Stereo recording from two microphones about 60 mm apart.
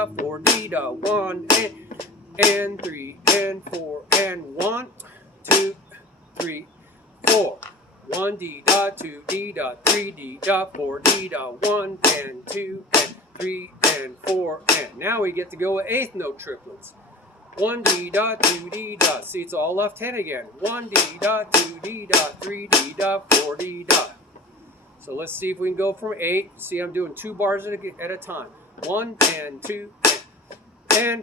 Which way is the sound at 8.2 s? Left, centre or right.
Right.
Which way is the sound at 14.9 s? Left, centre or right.
Right.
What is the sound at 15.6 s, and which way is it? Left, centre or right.
Speech, right.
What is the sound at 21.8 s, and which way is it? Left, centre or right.
Music, right.